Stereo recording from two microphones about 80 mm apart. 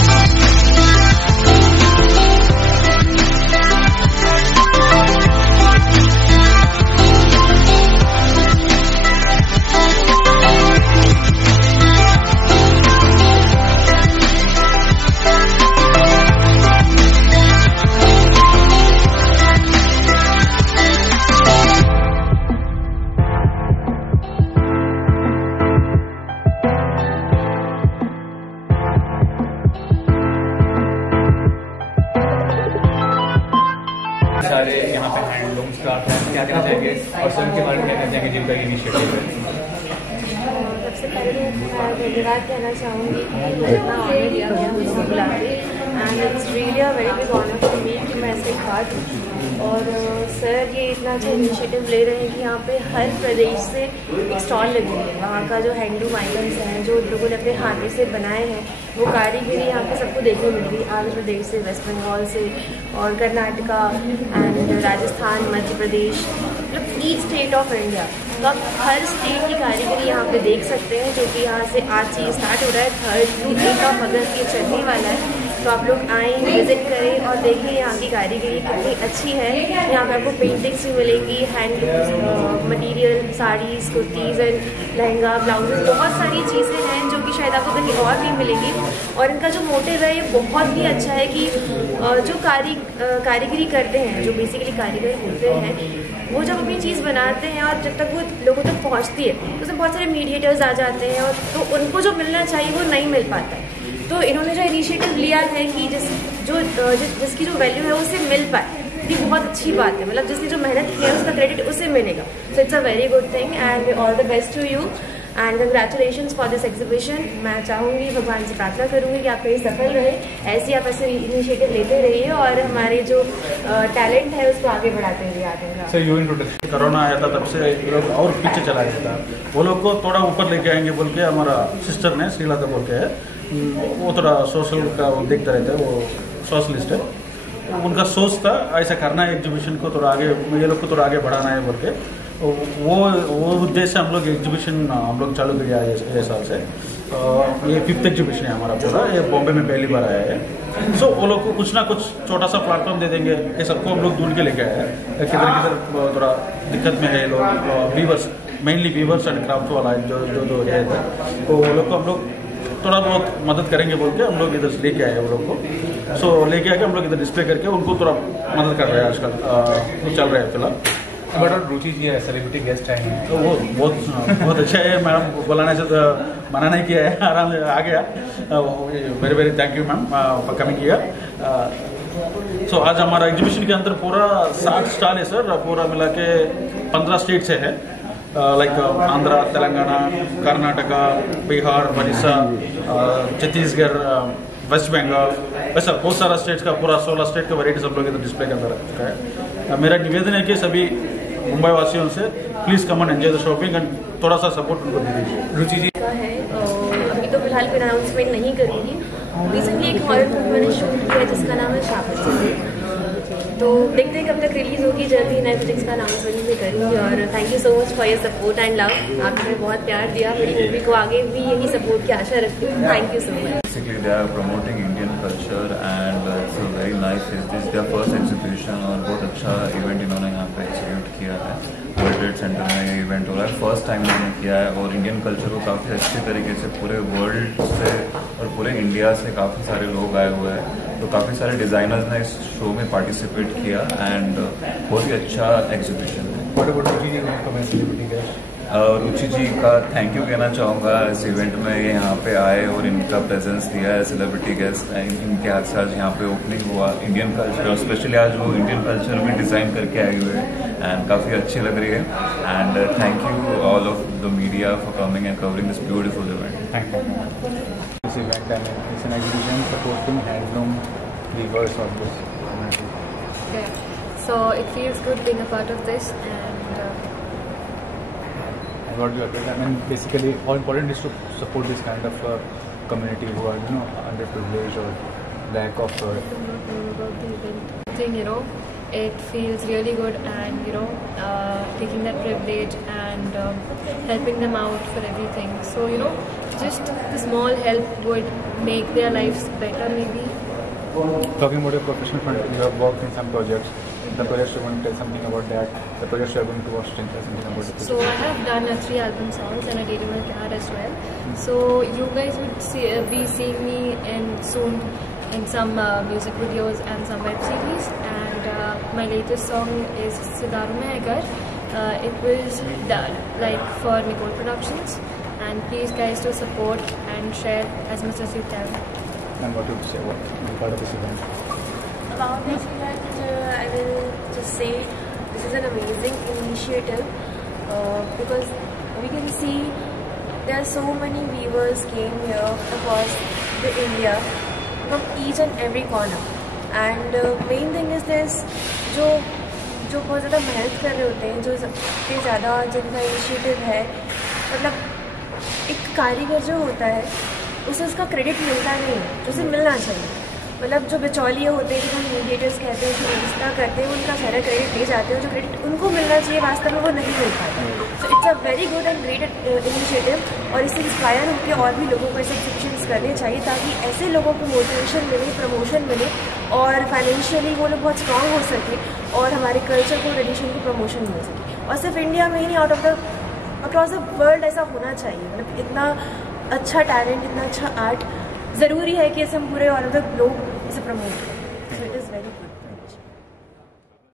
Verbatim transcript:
सारे यहाँ पे हैंडलूम स्टाफ हैं, क्या कहना चाहेंगे और सर के बारे में क्या कहना चाहेंगे जिनका ये इनिशिएटिव है? सबसे पहले मैं धन्यवाद कहना चाहूँगी कि मुझे इतना ऑनर दिया गया मुझे बुला के, and it's really a very big honour for me कि मैं ऐसे पार्ट हूँ। और सर ये इतना अच्छा इनिशिएटिव ले रहे हैं कि यहाँ पे हर प्रदेश से एक स्टॉल लगी है। वहाँ का जो हैंडलूम आइटम्स हैं जो लोगों ने अपने हाथों से बनाए हैं वो कारीगरी यहाँ पे सबको देखने मिल रही है। आंध्र प्रदेश से, वेस्ट बंगाल से और कर्नाटका एंड राजस्थान, मध्य प्रदेश, मतलब ईच स्टेट ऑफ इंडिया। तो आप हर स्टेट की कारीगरी यहाँ पे देख सकते हैं, जो कि यहाँ से आज से स्टार्ट हो रहा है। थर्ड टू एट ऑफ अगस्त ये चलने वाला है। तो आप लोग आएँ, विजिट करें और देखिए यहाँ की कारीगरी कितनी अच्छी है। यहाँ पे आपको पेंटिंग्स भी मिलेंगी, handloom material, saris, kurtis and lehenga, blouses, बहुत सारी चीज़ें हैं जो कि शायद आपको कहीं और भी मिलेंगी। और इनका जो मोटिव है ये बहुत ही अच्छा है कि जो कारी कारीगरी करते हैं, जो बेसिकली कारीगर होते हैं, वो जब अपनी चीज़ बनाते हैं और जब तक वो लोगों तक पहुँचती है तो उसमें बहुत सारे मीडिएटर्स आ जाते हैं और तो उनको जो मिलना चाहिए वो नहीं मिल पाता है। तो इन्होंने जो इनिशिएटिव लिया है कि जिस जो जिस, जिसकी जो वैल्यू है उसे मिल पाए, ये बहुत अच्छी बात है। मतलब जिसने जो मेहनत की है उसका क्रेडिट उसे मिलेगा। So it's a very good thing and all the best to you and congratulations for this exhibition. मैं चाहूँगी, भगवान से प्रार्थना करूँगी कि आपका ये सफल रहे, ऐसे आप ऐसे इनिशिएटिव लेते रहिए और हमारे जो टैलेंट है उसको आगे बढ़ाते रहिए आगे। सर यू इंट्रोडक्शन कोरोना आया था तब से लोग और पीछे चला गया था, वो लोग को थोड़ा ऊपर लेके आएंगे बोल के हमारा सिस्टर ने श्रीलता बोल के है, वो थोड़ा सोशल का देखता रहता है, वो सोशलिस्ट है। उनका सोच था ऐसा करना है एग्जीबिशन को थोड़ा आगे, ये लोग को थोड़ा आगे बढ़ाना है बोल के, वो वो उद्देश्य हम लोग एग्जीबिशन हम लोग चालू किया है ये साल से। ये फिफ्थ एग्जीबिशन है हमारा पूरा, ये बॉम्बे में पहली बार आया है। सो so, वो लोग को कुछ ना कुछ छोटा सा प्लेटफॉर्म दे देंगे, ये सबको हम लोग ढूंढ के लेके आए हैं। किधर किधर थोड़ा दिक्कत में है लोग, viewers mainly viewers and craft वाला जो जो जो है तो वो लोग को हम लोग थोड़ा बहुत मदद करेंगे बोल के हम लोग इधर लेके आए हैं वो लोग को। सो so, लेके आके हम लोग इधर डिस्प्ले करके उनको थोड़ा मदद कर रहे हैं आजकल, चल रहे हैं फिलहाल। बट रुचि जी है, सेलिब्रिटी गेस्ट आए हैं तो वो बहुत बहुत अच्छा है। मैडम बुलाने से तो मना नहीं किया है, आराम से आ गया। Very very thank you ma'am for coming here. सो आज हमारा एग्जीबिशन के अंदर पूरा साठ स्टॉल है सर, पूरा मिला के पंद्रह स्टेट से है, लाइक आंध्रा, तेलंगाना, कर्नाटका, बिहार, उड़ीसा, छत्तीसगढ़, वेस्ट बंगाल, वैसा बहुत सारा स्टेट्स का पूरा सोलह स्टेट का वैरायटीज हम लोग इधर डिस्प्ले के अंदर रखा है। मेरा निवेदन है कि सभी मुंबई वासियों से please come and enjoy the shopping and थोड़ा सा सपोर्ट उनको दे दीजिए। रुचि जी का है अभी तो फिलहाल फिर अनाउंसमेंट नहीं करूँगी। रिसेंटली एक हॉरर फिल्म मैंने शूट किया जिसका नाम है शापत, तो देखते हैं कब तक रिलीज होगी। जल्दी नए प्रोजेक्ट्स का अनाउंसमेंट भी करूँगी। और thank you so much for your support and love. आपने बहुत प्यार दिया मेरी मूवी को, आगे भी यही सपोर्ट की आशा रखती हूँ। Thank you so much. Basically, they are promoting Indian culture and it's a very nice. This is their first exhibition और बहुत अच्छा इवेंट इन्होंने यहाँ पे एक्सिक्यूट किया है। वर्ल्ड ट्रेड सेंटर में ये इवेंट हो रहा है, फर्स्ट टाइम इन्होंने किया है और इंडियन कल्चर को काफ़ी अच्छी तरीके से पूरे वर्ल्ड से और पूरे इंडिया से काफ़ी सारे लोग आए हुए हैं। तो काफ़ी सारे डिज़ाइनर्स ने इस शो में पार्टिसिपेट किया एंड बहुत ही अच्छा एग्जीबिशन है। रुचि जी का थैंक यू कहना चाहूँगा, इस इवेंट में ये यहाँ पे आए और इनका प्रेजेंस दिया है सेलिब्रिटी गेस्ट। इनके हाथ से आज यहाँ पे ओपनिंग हुआ इंडियन कल्चर और स्पेशली आज वो इंडियन कल्चर में डिज़ाइन करके आए हुए हैं एंड काफ़ी अच्छी लग रही है। And thank you all of the media for coming and covering this beautiful event. Thank you. This event and it's an exhibition supporting handloom weavers of this community. Yeah, so it feels good being a part of this and. Uh, What do you think? I mean, basically, how important is to support this kind of uh, community who are, you know, underprivileged or lack of. Uh, about the event thing, you know, it feels really good, and you know, uh, taking that privilege and um, helping them out for everything. So you know, just the small help would make their lives better, maybe. Talking about your professional front, you have worked in some projects. The projects you want to tell something about that. The projects you are going to watch, tell something about it. So I have done uh, three album songs and a dated my cat as well. Mm-hmm. So you guys would see, uh, be seeing me in soon in some uh, music videos and some web series. And uh, my latest song is Sidaru Mein Hai Ghar. Uh, it was done like for Nicole Productions. And please guys to support and share as much as you can. And what would you say about part of this event? About this event, uh, I will just say this is an amazing initiative uh, because we can see there are so many weavers came here across the India from each and every corner. And uh, main thing is this, जो जो बहुत ज़्यादा मेहनत कर रहे होते हैं, जो सबसे ज़्यादा जिनका इनिशिएटिव है, मतलब एक कारीगर जो होता है उसे उसका क्रेडिट मिलता नहीं है जो उसे मिलना चाहिए। मतलब जो बिचौलिए होते हैं, जो मीडिएटर्स कहते हैं, जो रिश्ता करते हैं, उनका सारा क्रेडिट ले जाते हैं, जो क्रेडिट उनको मिलना चाहिए वास्तव में वो नहीं मिल पाता। So it's a very good and great initiative और इससे इंस्पायर होकर और भी लोगों को ऐसे एग्जीबिशंस करने चाहिए ताकि ऐसे लोगों को मोटिवेशन मिले, प्रमोशन मिले और फाइनेंशियली वो लोग बहुत स्ट्रॉन्ग हो सके और हमारे कल्चर को, ट्रेडिशन को प्रमोशन मिल सके। और सिर्फ इंडिया में ही नहीं, out of the across the world ऐसा होना चाहिए। मतलब इतना अच्छा टैलेंट, इतना अच्छा आर्ट ज़रूरी है कि इसे हम पूरे ऑल ओवर द ग्लोब इसे प्रमोट करें। So it is very good.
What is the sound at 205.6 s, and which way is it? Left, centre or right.
A woman's voice, left.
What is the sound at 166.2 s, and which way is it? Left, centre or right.
A man's voice, centre.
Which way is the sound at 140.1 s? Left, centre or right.
Left.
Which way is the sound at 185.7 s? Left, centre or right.
Centre.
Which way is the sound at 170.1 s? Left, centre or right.
Left.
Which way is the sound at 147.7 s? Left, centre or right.
Centre.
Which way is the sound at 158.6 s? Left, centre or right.
Centre.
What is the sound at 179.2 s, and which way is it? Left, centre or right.
A man's voice, centre.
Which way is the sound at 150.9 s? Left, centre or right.
Centre.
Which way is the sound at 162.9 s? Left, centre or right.
Centre.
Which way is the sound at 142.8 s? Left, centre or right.
Centre.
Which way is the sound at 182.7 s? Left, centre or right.
Centre.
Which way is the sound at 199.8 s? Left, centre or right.
Centre.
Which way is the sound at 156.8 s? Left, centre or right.
Left.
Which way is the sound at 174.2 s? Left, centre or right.
Left.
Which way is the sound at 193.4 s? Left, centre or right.
Centre.